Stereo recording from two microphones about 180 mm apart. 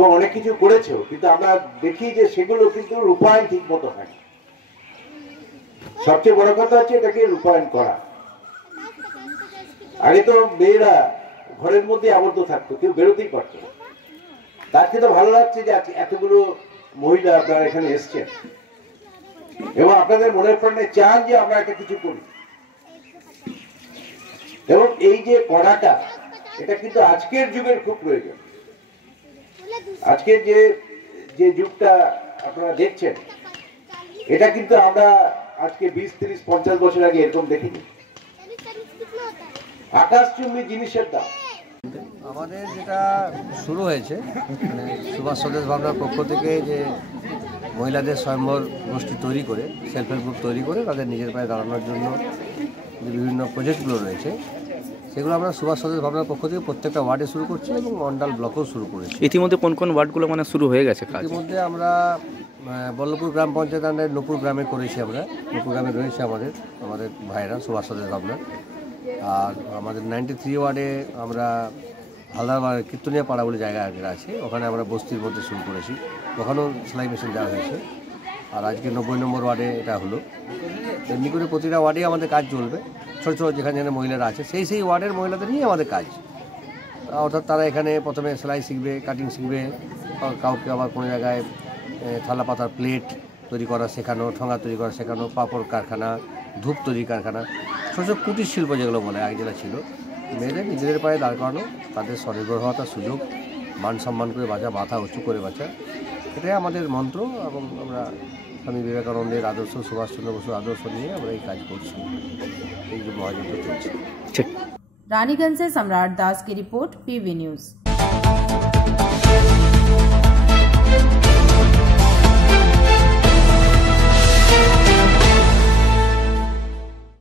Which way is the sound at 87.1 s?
5° right (ahead or behind).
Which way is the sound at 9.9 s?
60° left (ahead or behind).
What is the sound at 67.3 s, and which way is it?
Speech, 5° right (ahead or behind).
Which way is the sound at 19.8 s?
60° left (ahead or behind).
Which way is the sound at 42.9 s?
5° right (ahead or behind).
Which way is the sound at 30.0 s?
60° left (ahead or behind).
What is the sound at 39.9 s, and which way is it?
Speech, 60° left (ahead or behind).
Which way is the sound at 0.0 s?
60° left (ahead or behind).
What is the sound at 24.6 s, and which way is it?
Speech, 60° left (ahead or behind).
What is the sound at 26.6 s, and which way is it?
Speech, 55° left (ahead or behind).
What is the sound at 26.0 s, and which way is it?
Children playing, 20° right (ahead or behind).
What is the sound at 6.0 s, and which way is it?
Speech, 65° left (ahead or behind).